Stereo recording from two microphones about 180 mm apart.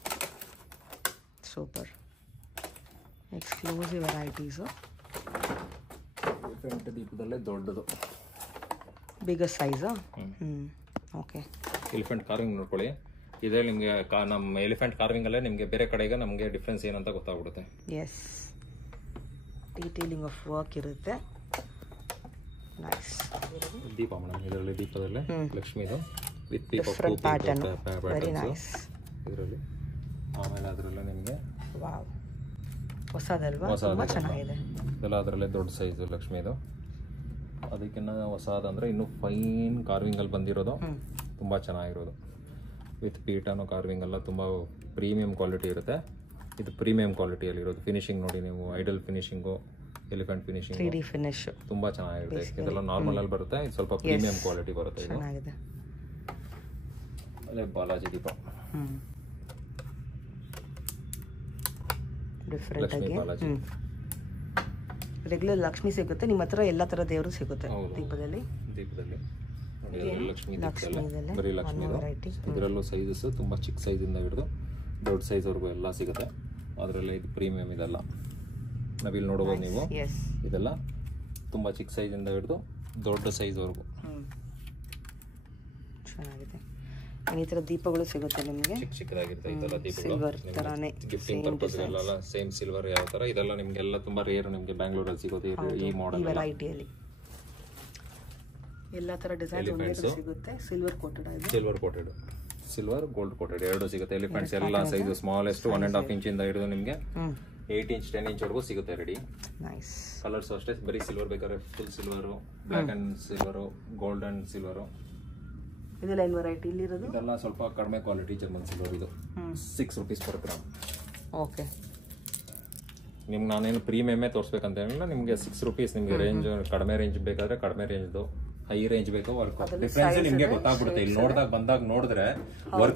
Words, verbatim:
Super exclusive varieties. Front ದೀಪದಲ್ಲೇ ದೊಡ್ಡದು biggest ಸೈಜಾ? ಹ್ಞೂ okay. Elephant carving ನೋಡ್ಕೊಳ್ಳಿ. ಇದೇ ನಿಮಗೆ ಕಾ ನಮ್ಮ ಎಲಿಫೆಂಟ್ ಕಾರ್ವಿಂಗಲ್ಲೇ ನಿಮಗೆ ಬೇರೆ ಕಡೆಗೆ ನಮಗೆ ಡಿಫ್ರೆನ್ಸ್ ಏನಂತ ಗೊತ್ತಾಗ್ಬಿಡುತ್ತೆ. ಎಸ್, ಡೀಟೇಲಿಂಗ್ ಆಫ್ ವರ್ಕ್ ಇರುತ್ತೆ. ನೈಸ್. ದೀಪ ಮೇಡಮ್, ಇದರಲ್ಲಿ ದೀಪದಲ್ಲೇ ಲಕ್ಷ್ಮಿದು with different pattern, very nice ಇದರಲ್ಲಿ. ಆಮೇಲೆ ಅದರಲ್ಲೇ ನಿಮಗೆ ವಾವ್ ಹೊಸದಲ್ವಾ, ತುಂಬ ಚೆನ್ನಾಗಿದೆ. ಇದೆಲ್ಲ ಅದರಲ್ಲೇ ದೊಡ್ಡ ಸೈಜು ಲಕ್ಷ್ಮಿದು. ಅದಕ್ಕಿಂತ ಹೊಸದಂದರೆ ಇನ್ನೂ ಫೈನ್ ಕಾರ್ವಿಂಗಲ್ಲಿ ಬಂದಿರೋದು, ತುಂಬ ಚೆನ್ನಾಗಿರೋದು. ವಿತ್ ಪೀಟನು ಕಾರ್ವಿಂಗ್ ಎಲ್ಲ ತುಂಬ ಪ್ರೀಮಿಯಂ ಕ್ವಾಲಿಟಿ ಇರುತ್ತೆ. ಇದು ಪ್ರೀಮಿಯಂ ಕ್ವಾಲಿಟಿಯಲ್ಲಿರೋದು. ಫಿನಿಶಿಂಗ್ ನೋಡಿ ನೀವು, idle ಫಿನಿಶಿಂಗು, elephant finishing, three D finish ತುಂಬ ಚೆನ್ನಾಗಿರುತ್ತೆ. ಇದೆಲ್ಲ ನಾರ್ಮಲ್ ಅಲ್ಲಿ ಬರುತ್ತೆ, ಇದು ಸ್ವಲ್ಪ ಪ್ರೀಮಿಯಂ ಕ್ವಾಲಿಟಿ ಬರುತ್ತೆ. ಇದು ಚೆನ್ನಾಗಿದೆ. ಅಲ್ಲೇ ಬಾಲಾಜಿ ದೀಪ, ಡಿಫರೆಂಟ್ ಆಗಿ ರೆಗ್ಯುಲರ್ ಲಕ್ಷ್ಮಿ ಸಿಗುತ್ತೆ. ನಿಮ್ಮ ಹತ್ರ ಎಲ್ಲ ತರ ದೇವರು ಸಿಗುತ್ತೆ ದೀಪದಲ್ಲಿ. ದೀಪದಲ್ಲಿ ಬರೀ ಲಕ್ಷ್ಮಿ ಇದರಲ್ಲೂ ಸೈಜಸ್ ತುಂಬ ಚಿಕ್ಕ ಸೈಜಿಂದ ಹಿಡಿದು ದೊಡ್ಡ ಸೈಜ್ವರೆಗೂ ಎಲ್ಲ ಸಿಗುತ್ತೆ. ಅದರಲ್ಲೇ ಇದು ಪ್ರೀಮಿಯಂ. ಇದೆಲ್ಲ ನಾವಿಲ್ಲಿ ನೋಡ್ಬೋದು ನೀವು, ಇದೆಲ್ಲ ತುಂಬ ಚಿಕ್ಕ ಸೈಜಿಂದ ಹಿಡಿದು ದೊಡ್ಡ ಸೈಜ್ವರೆಗೂ ಚೆನ್ನಾಗಿದೆ. ಈ ಥರ ದೀಪಗಳು ಸಿಗುತ್ತೆ ನಿಮಗೆ, ಚಿಕ್ಕ ಚಿಕ್ಕದಾಗಿರುತ್ತೆ. ಇದೆಲ್ಲ ದೀಪಗಳು ಗಿಫ್ಟಿಂಗ್ ಪರ್ಪಸ್ ಎಲ್ಲ ಸೇಮ್ ಸಿಲ್ವರ್ ಯಾವ ಥರ. ಇದೆಲ್ಲ ನಿಮಗೆಲ್ಲ ತುಂಬ ರೇರ್, ನಿಮಗೆ ಬ್ಯಾಂಗ್ಳೂರಲ್ಲಿ ಸಿಗೋದು ಈ ಮಾಡೆಲ್ ವೆರೈಟಿಯಲ್ಲಿ. ಎಲ್ಲ ಥರ ಡಿಸೈನ್ ಸಿಗುತ್ತೆ. Silver coated, silver coated, silver gold coated ಎರಡು ಸಿಗುತ್ತೆ. ಎಲಿಫೆಂಟ್ಸ್ ಎಲ್ಲ size smallest one and half inch ಇಂದ ಹಿಡಿದು ನಿಮಗೆ ಏಟ್ ಇಂಚ್ ಟೆನ್ ಇಂಚ್ ವರೆಗೂ ಸಿಗುತ್ತೆ ರೆಡಿ. ನೈಸ್. ಕಲರ್ಸ್ ಅಷ್ಟೇ, ಬರೀ ಸಿಲ್ವರ್ ಬೇಕಾದ್ರೆ full silver, black and silver, gold and silver. ಇದೆಲ್ಲ ಏನು ವೆರೈಟಿ ಇಲ್ಲಿ ಇರೋದು? ಇದೆಲ್ಲ ಸ್ವಲ್ಪ ಕಡಿಮೆ ಕ್ವಾಲಿಟಿ ಜರ್ಮನ್ ಸಿಲ್ವರ್. ಇದು six rupees per gram. Okay. ನಿಮ್ಗೆ ನಾನೇನು ಪ್ರೀಮಿಯಮೇ ತೋರಿಸ್ಬೇಕಂತ ಏನಿಲ್ಲ, ನಿಮಗೆ ಸಿಕ್ಸ್ ರುಪೀಸ್ ನಿಮಗೆ ರೇಂಜ್, ಕಡಿಮೆ ರೇಂಜ್ ಬೇಕಾದ್ರೆ ಕಡಿಮೆ ರೇಂಜ್ದು, ಹೈ ರೇಂಜ್ ಬೇಕು ವರ್ಕ್ ಡಿಫ್ರೆನ್ಸ್ ನಿಮಗೆ ಗೊತ್ತಾಗ್ಬಿಡುತ್ತೆ. ಇಲ್ಲಿ ನೋಡಿದಾಗ ಬಂದಾಗ ನೋಡಿದ್ರೆ ವರ್ಕ್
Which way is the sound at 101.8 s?
50° right (ahead or behind).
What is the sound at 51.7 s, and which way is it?
Speech, 20° right (ahead or behind).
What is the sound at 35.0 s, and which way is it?
Speech, 30° right (ahead or behind).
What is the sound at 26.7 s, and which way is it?
Speech, centre (ahead or behind).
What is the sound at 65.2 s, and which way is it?
Speech, 10° left (ahead or behind).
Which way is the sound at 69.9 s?
35° right (ahead or behind).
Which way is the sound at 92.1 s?
35° right (ahead or behind).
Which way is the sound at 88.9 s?
50° right (ahead or behind).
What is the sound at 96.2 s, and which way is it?
Speech, 5° left (ahead or behind).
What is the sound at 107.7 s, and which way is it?
Speech, centre (ahead or behind).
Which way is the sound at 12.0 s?
40° left (ahead or behind).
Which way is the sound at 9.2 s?
5° left (ahead or behind).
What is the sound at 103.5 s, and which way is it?
Speech, centre (ahead or behind).